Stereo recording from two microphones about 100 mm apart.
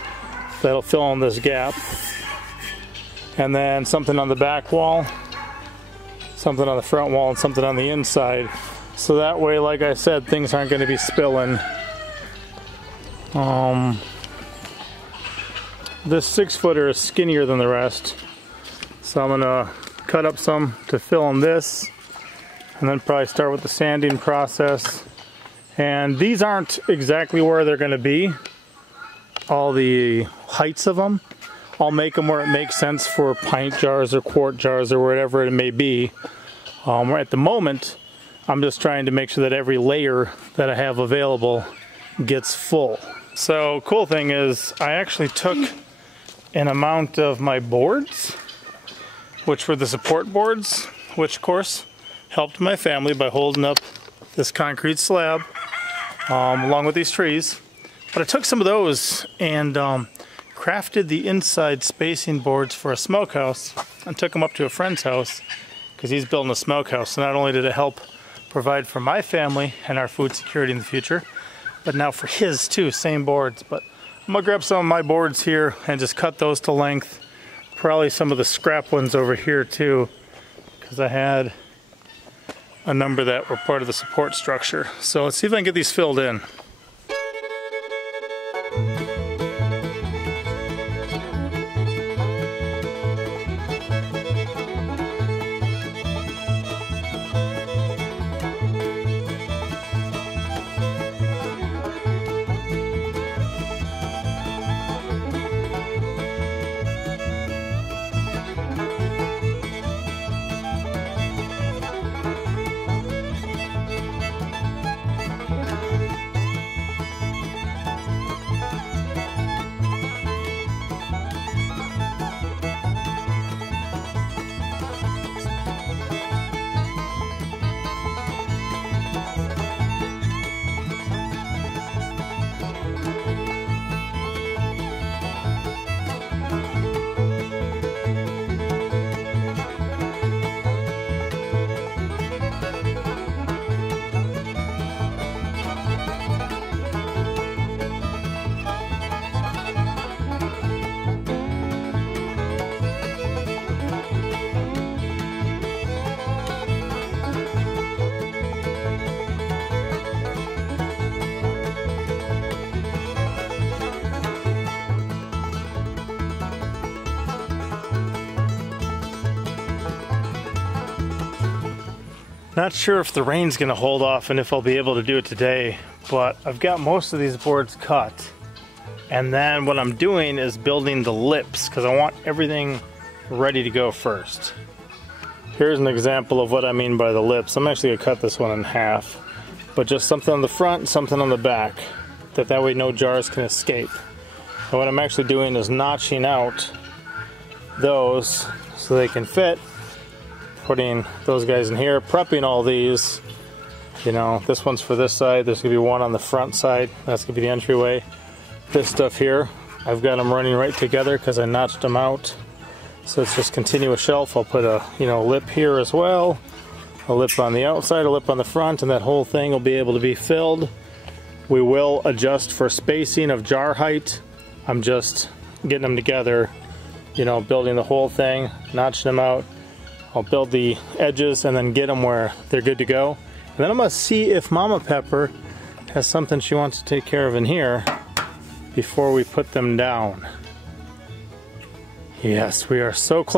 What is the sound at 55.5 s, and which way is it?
Chicken, centre (ahead or behind).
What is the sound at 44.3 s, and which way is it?
Speech, 10° right (ahead or behind).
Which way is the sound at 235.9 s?
15° right (ahead or behind).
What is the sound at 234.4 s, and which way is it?
Speech, 25° right (ahead or behind).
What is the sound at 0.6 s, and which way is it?
Speech, 30° right (ahead or behind).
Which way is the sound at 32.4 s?
25° right (ahead or behind).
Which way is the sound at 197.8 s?
20° right (ahead or behind).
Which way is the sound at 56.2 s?
15° right (ahead or behind).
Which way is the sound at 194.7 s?
40° right (ahead or behind).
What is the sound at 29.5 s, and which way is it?
Speech, 20° right (ahead or behind).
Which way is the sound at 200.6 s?
10° right (ahead or behind).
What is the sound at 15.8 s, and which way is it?
Speech, 15° right (ahead or behind).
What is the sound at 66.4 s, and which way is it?
Speech, centre (ahead or behind).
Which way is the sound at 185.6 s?
10° right (ahead or behind).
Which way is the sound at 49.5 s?
Centre (ahead or behind).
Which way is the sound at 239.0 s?
30° right (ahead or behind).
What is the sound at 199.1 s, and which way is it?
Speech, 10° right (ahead or behind).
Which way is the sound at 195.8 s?
25° right (ahead or behind).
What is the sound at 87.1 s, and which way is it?
Music, centre (ahead or behind).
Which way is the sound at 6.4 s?
25° right (ahead or behind).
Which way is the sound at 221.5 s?
10° right (ahead or behind).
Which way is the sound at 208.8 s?
20° right (ahead or behind).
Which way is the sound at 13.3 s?
15° right (ahead or behind).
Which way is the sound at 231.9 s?
35° right (ahead or behind).